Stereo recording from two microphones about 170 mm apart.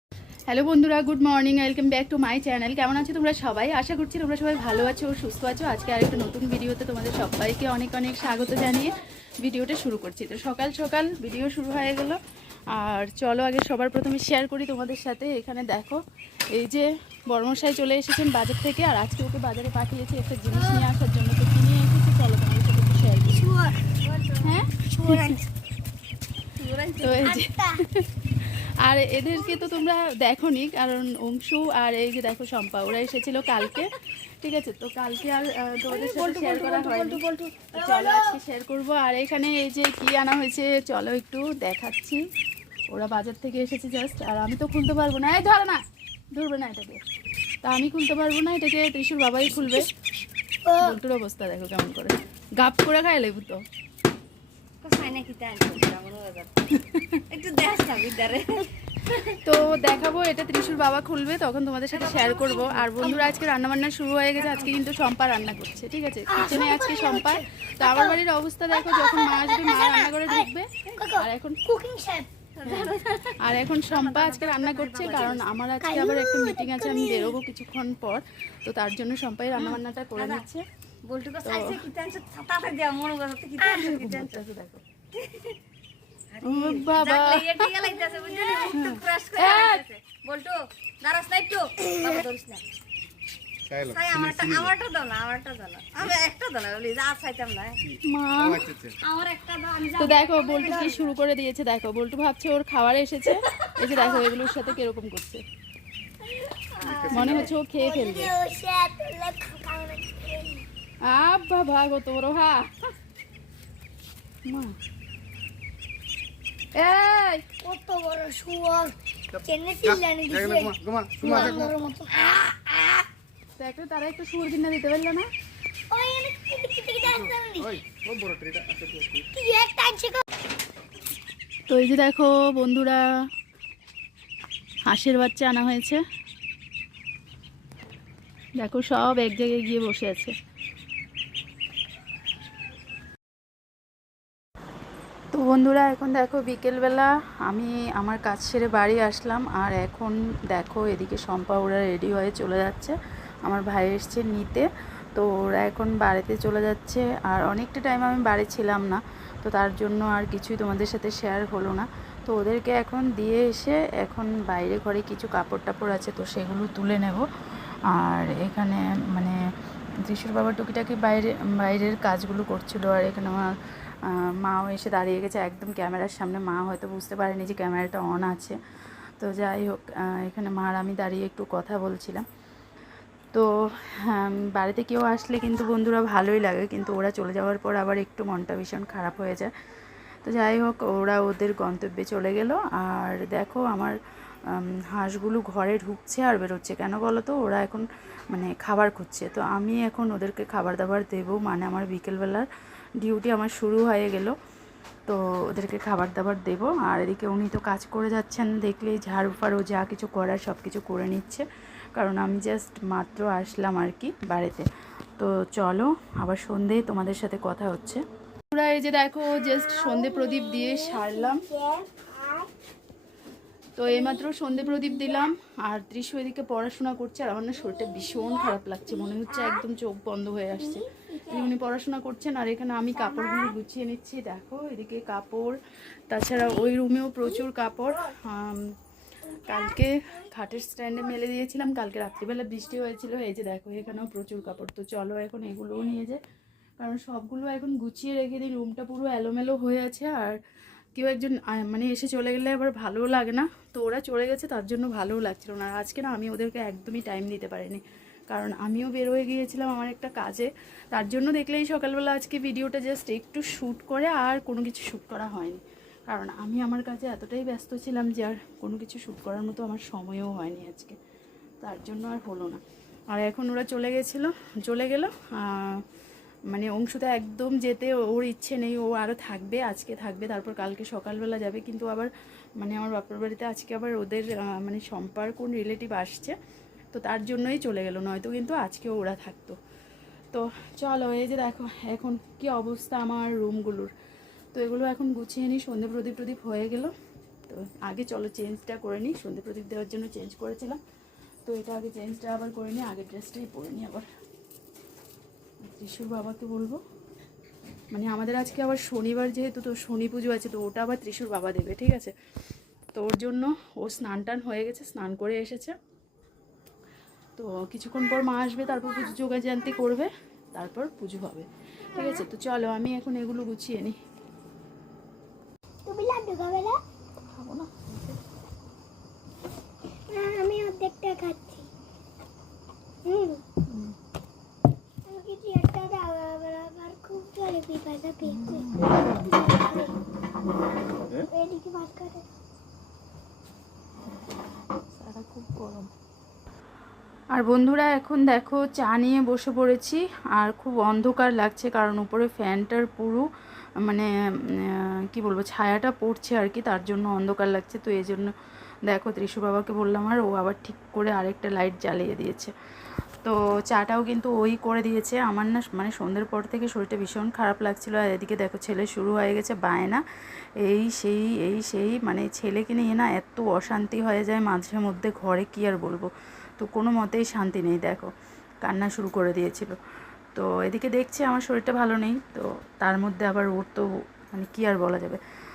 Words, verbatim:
Hello বন্ধুরা, good morning, welcome back to my channel. কেমন আছো তোমরা সবাই? আশা করছি তোমরা সবাই ভালো আছো ও সুস্থ আছো। আজকে আরেকটা নতুন ভিডিওতে তোমাদের সবাইকে অনেক অনেক স্বাগত জানিয়ে ভিডিওটা শুরু করছি। তো সকাল সকাল ভিডিও শুরু হয়ে গেল। আর চলো আগে সবার প্রথমে শেয়ার করি তোমাদের সাথে। এখানে দেখো, এই যে বড়মশাই চলে এসেছেন বাজার থেকে, আর আজকে ওকে বাজারে পাঠিয়েছি একটা জিনিস নিয়ে আসার জন্য। তো কিনে এসেছি, চলো তোমাদের সাথে একটু শেয়ার করি। হ্যাঁ, তো এই যে আর এদেরকে তো তোমরা দেখোনি, কারণ অংশু আর এই যে দেখো শম্পা, ওরা এসেছিল কালকে, ঠিক আছে? তো কালকে আর তোমাদের সাথে শেয়ার করা হয়নি, চলো আজকে শেয়ার করবো। আর এখানে এই যে কি আনা হয়েছে চলো একটু দেখাচ্ছি। ওরা বাজার থেকে এসেছে জাস্ট, আর আমি তো খুলতে পারবো না। এই ধরো না, ধরবে না এটাকে, তা আমি খুলতে পারবো না, এটাকে ত্রিশুর বাবাই খুলবে। বল্টুর অবস্থা দেখো কেমন করে, গাপ করে খাই লেবু তো তো দেখাবো, এটা ত্রিশুর বাবা খুলবে, তখন তোমাদের সাথে শেয়ার করব। আর বন্ধুরা, আজকে রান্নাবান্না শুরু হয়ে গেছে। আজকে কিন্তু শম্পা রান্না করছে, ঠিক আছে? কিচেনে আজকে শম্পা। তো আমার বাড়ির অবস্থা দেখো, যখন মা আসবে মা রান্না করে ঢুকবে, আর এখন কুকিং শেফ আর এখন শম্পা আজকে রান্না করছে, কারণ আমার আজকে আবার একটা মিটিং আছে, আমি বেরোবো কিছুক্ষণ পর। তো তার জন্য শম্পাই রান্নাবান্নাটা করে নিচ্ছে। তো দেখো বল্টু কি শুরু করে দিয়েছে। দেখো বল্টু ভাবছে ওর খাবার এসেছে, এই যে দেখো এগুলোর সাথে কিরকম করছে, মনে হচ্ছে ও খেয়ে ফেলবে। আব্বা ভাগো তোর হা মা, এই কত বড় শুয়োর চেনে চিল্লানি দিছে। দেখো তারা একটু শুয়োর কিনা দিতে পারলো না। ওই এনে কিটি কিটি যাচ্ছে ওই ও বড় ট্রেটা আছে কি একটা আছে। তো এই যে দেখো বন্ধুরা, হাঁসের বাচ্চা আনা হয়েছে। দেখো সব এক জায়গায় গিয়ে বসে আছে। তো বন্ধুরা, এখন দেখো বিকেলবেলা আমি আমার কাজ সেরে বাড়ি আসলাম। আর এখন দেখো এদিকে শম্পা ওরা রেডি হয়ে চলে যাচ্ছে, আমার ভাই এসছে নিতে। তো ওরা এখন বাড়িতে চলে যাচ্ছে। আর অনেকটা টাইম আমি বাড়ি ছিলাম না, তো তার জন্য আর কিছুই তোমাদের সাথে শেয়ার হলো না। তো ওদেরকে এখন দিয়ে এসে এখন বাইরে ঘরে কিছু কাপড় টাপড় আছে, তো সেগুলো তুলে নেব। আর এখানে মানে ত্রিশুর বাবা টুকিটাকি বাইরে বাইরের কাজগুলো করছিল। আর এখানে আমার মাও এসে দাঁড়িয়ে গেছে একদম ক্যামেরার সামনে। মা হয়তো বুঝতে পারেনি যে ক্যামেরাটা অন আছে। তো যাই হোক, এখানে মার আমি দাঁড়িয়ে একটু কথা বলছিলাম। তো বাড়িতে কেউ আসলে কিন্তু বন্ধুরা ভালোই লাগে, কিন্তু ওরা চলে যাওয়ার পর আবার একটু মনটা ভীষণ খারাপ হয়ে যায়। তো যাই হোক, ওরা ওদের গন্তব্যে চলে গেল। আর দেখো আমার হাঁসগুলো ঘরে ঢুকছে আর বেরোচ্ছে, কেন বলো তো? ওরা এখন মানে খাবার খুঁজছে। তো আমি এখন ওদেরকে খাবার দাবার দেবো, মানে আমার বিকেলবেলার ডিউটি আমার শুরু হয়ে গেল। তো ওদেরকে খাবার দাবার দেবো। আর এদিকে উনি তো কাজ করে যাচ্ছেন, দেখলেই ঝাড়ু ফাড়ু যা কিছু করার সব কিছু করে নিচ্ছে, কারণ আমি জাস্ট মাত্র আসলাম আর কি বাড়িতে। তো চলো আবার সন্ধে তোমাদের সাথে কথা হচ্ছে। পুরা এই যে দেখো জাস্ট সন্ধে প্রদীপ দিয়ে সারলাম। তো এইমাত্র সন্ধে প্রদীপ দিলাম, আর ত্রিশু এদিকে পড়াশোনা করছে। আর আমার না শরীরটা ভীষণ খারাপ লাগছে, মনে হচ্ছে একদম চোখ বন্ধ হয়ে আসছে। উনি পড়াশোনা করছেন, আর এখানে আমি কাপড়গুলো গুছিয়ে নিচ্ছি। দেখো এদিকে কাপড়, তাছাড়া ওই রুমেও প্রচুর কাপড়। কালকে খাটের স্ট্যান্ডে মেলে দিয়েছিলাম, কালকে রাত্রিবেলা বৃষ্টি হয়েছিল। এই যে দেখো এখানেও প্রচুর কাপড়। তো চলো এখন এগুলোও নিয়ে যায়, কারণ সবগুলো এখন গুছিয়ে রেখে দিই। রুমটা পুরো এলোমেলো হয়ে আছে, আর কেউ একজন মানে এসে চলে গেলে আবার ভালোও লাগে না। তো ওরা চলে গেছে তার জন্য ভালোও লাগছিল না। আর আজকে না আমি ওদেরকে একদমই টাইম দিতে পারিনি, কারণ আমিও বের হয়ে গিয়েছিলাম আমার একটা কাজে। তার জন্য দেখলেই সকালবেলা আজকে ভিডিওটা জাস্ট একটু শ্যুট করে আর কোনো কিছু শ্যুট করা হয়নি, কারণ আমি আমার কাজে এতটাই ব্যস্ত ছিলাম যে আর কোনো কিছু শ্যুট করার মতো আমার সময়ও হয়নি আজকে, তার জন্য আর হলো না। আর এখন ওরা চলে গেছিলো চলে গেল মানে অংশুতে একদম যেতে ওর ইচ্ছে নেই, ও আরও থাকবে, আজকে থাকবে, তারপর কালকে সকালবেলা যাবে। কিন্তু আবার মানে আমার বাপের বাড়িতে আজকে আবার ওদের মানে সম্পর্ক কোন রিলেটিভ আসছে, তো তার জন্যই চলে গেল, নয়তো কিন্তু আজকেও ওরা থাকতো। তো চলো এই যে দেখো এখন কি অবস্থা আমার রুমগুলোর। তো এগুলো এখন গুছিয়ে নিই। সন্ধে প্রদীপ প্রদীপ হয়ে গেল। তো আগে চলো চেঞ্জটা করে নিই, সন্ধে প্রদীপ দেওয়ার জন্য চেঞ্জ করেছিলাম, তো এটা আগে চেঞ্জটা আবার করে নিই, আগের ড্রেসটাই পরে নিই। আবার ত্রিশুর বাবাকে বলবো, মানে আমাদের আজকে আবার শনিবার যেহেতু, তো শনি পুজো আছে, তো ওটা আবার ত্রিশুর বাবা দেবে, ঠিক আছে। তো ওর জন্য ও স্নান টান হয়ে গেছে, স্নান করে এসেছে। তো কিছুক্ষণ পর মা আসবে, তারপর পুজো যোগাযান্তি করবে, তারপর পুজো হবে, ঠিক আছে। তো চলো আমি এখন এগুলো গুছিয়ে নিই। তুমি লাড্ডু খাবে না? খাবো না, আমি অর্ধেকটা খাচ্ছি। হুম আমাকে একটা দাও, আবার খুব জোরে পিপাসা পেয়েছে। এদিকে ভাত খাবে, সারা খুব গরম। আর বন্ধুরা এখন দেখো চা নিয়ে বসে পড়েছি, আর খুব অন্ধকার লাগছে, কারণ উপরে ফ্যানটার পুরো মানে কি বলবো ছায়াটা পড়ছে আর কি, তার জন্য অন্ধকার লাগছে। তো এই জন্য দেখো ত্রিশু বাবাকে বললাম, আর ও আবার ঠিক করে আরেকটা লাইট জ্বালিয়ে দিয়েছে। তো চাটাও কিন্তু ওই করে দিয়েছে। আমার না মানে সন্ধ্যের পর থেকে শরীরটা ভীষণ খারাপ লাগছিলো। আর এদিকে দেখো ছেলে শুরু হয়ে গেছে বায়না, এই সেই এই সেই মানে ছেলেকে নিয়ে না এত অশান্তি হয়ে যায় মাঝে মধ্যে ঘরে, কি আর বলবো। তো কোনো মতেই শান্তি নেই, দেখো কান্না শুরু করে দিয়েছিল। তো এদিকে দেখছে আমার শরীরটা ভালো নেই, তো তার মধ্যে আবার ওর তো মানে কী আর বলা যাবে।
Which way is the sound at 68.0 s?
25° left (ahead or behind).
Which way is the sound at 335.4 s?
55° left (ahead or behind).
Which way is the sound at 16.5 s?
35° left (ahead or behind).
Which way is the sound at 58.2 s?
55° right (ahead or behind).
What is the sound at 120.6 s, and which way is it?
Speech, 20° left (ahead or behind).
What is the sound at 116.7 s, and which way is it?
Speech, 50° left (ahead or behind).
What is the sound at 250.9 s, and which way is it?
Speech, 15° left (ahead or behind).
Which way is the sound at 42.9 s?
20° left (ahead or behind).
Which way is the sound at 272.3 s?
20° left (ahead or behind).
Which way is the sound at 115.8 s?
15° left (ahead or behind).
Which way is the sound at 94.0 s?
20° right (ahead or behind).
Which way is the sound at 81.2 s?
25° right (ahead or behind).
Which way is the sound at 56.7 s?
35° left (ahead or behind).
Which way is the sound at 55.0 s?
55° right (ahead or behind).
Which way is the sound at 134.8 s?
40° left (ahead or behind).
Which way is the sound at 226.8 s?
5° right (ahead or behind).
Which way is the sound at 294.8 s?
25° left (ahead or behind).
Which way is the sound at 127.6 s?
10° left (ahead or behind).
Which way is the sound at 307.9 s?
25° left (ahead or behind).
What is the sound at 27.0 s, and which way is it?
A woman's voice, 45° left (ahead or behind).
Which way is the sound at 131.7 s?
40° left (ahead or behind).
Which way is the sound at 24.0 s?
45° left (ahead or behind).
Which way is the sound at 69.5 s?
35° right (ahead or behind).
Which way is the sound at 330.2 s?
45° left (ahead or behind).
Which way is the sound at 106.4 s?
45° left (ahead or behind).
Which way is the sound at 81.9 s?
10° right (ahead or behind).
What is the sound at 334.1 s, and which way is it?
Chop, 80° left.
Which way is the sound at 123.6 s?
55° left (ahead or behind).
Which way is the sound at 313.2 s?
Centre (ahead or behind).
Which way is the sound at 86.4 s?
30° left (ahead or behind).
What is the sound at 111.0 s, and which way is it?
Speech, 50° left (ahead or behind).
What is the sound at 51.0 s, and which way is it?
Speech, 40° left (ahead or behind).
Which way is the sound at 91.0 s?
20° right (ahead or behind).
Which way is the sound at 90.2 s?
15° right (ahead or behind).